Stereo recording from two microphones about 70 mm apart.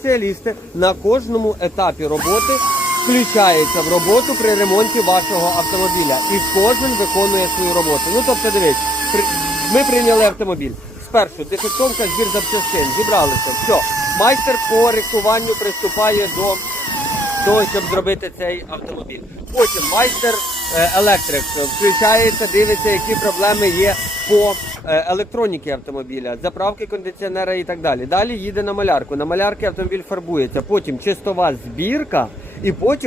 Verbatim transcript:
Спеціалісти на кожному етапі роботи включаються в роботу при ремонті вашого автомобіля. І кожен виконує свою роботу. Ну, тобто, дивіться, ми прийняли автомобіль. Спершу дефектовка, збір запчастин, зібралися, все. Майстер по рихтуванню приступає до того, щоб зробити цей автомобіль. Потім майстер електрик включається, дивиться, які проблеми є по електроніці автомобіля, заправки кондиціонера і так далі. Далі їде на малярку. На малярці автомобіль фарбується, потім чистова збірка і потім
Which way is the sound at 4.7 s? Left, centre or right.
Left.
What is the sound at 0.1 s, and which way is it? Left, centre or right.
Speech, left.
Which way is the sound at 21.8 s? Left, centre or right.
Left.